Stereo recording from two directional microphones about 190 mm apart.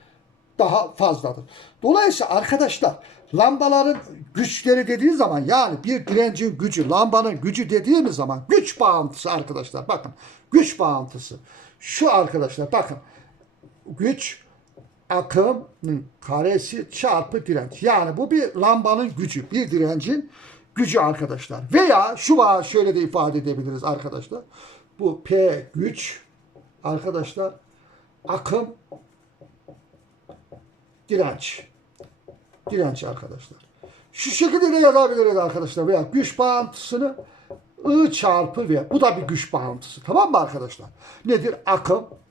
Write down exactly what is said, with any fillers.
daha fazladır. Dolayısıyla arkadaşlar lambaların güçleri dediği zaman yani bir direncin gücü, lambanın gücü dediğimiz zaman güç bağıntısı arkadaşlar. Bakın güç bağıntısı. Şu arkadaşlar bakın güç akımın karesi çarpı direnç. Yani bu bir lambanın gücü, bir direncin gücü arkadaşlar. Veya şu var şöyle de ifade edebiliriz arkadaşlar. Bu P güç arkadaşlar akım direnç. Direnç arkadaşlar. Şu şekilde de yazabiliriz arkadaşlar. Veya güç bağıntısını I çarpı V. Bu da bir güç bağıntısı. Tamam mı arkadaşlar? Nedir? Akım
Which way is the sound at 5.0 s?
15° right (ahead or behind).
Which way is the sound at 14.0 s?
45° right (ahead or behind).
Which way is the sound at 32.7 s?
30° right (ahead or behind).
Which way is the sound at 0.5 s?
30° left (ahead or behind).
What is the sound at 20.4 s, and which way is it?
Speech, 10° left (ahead or behind).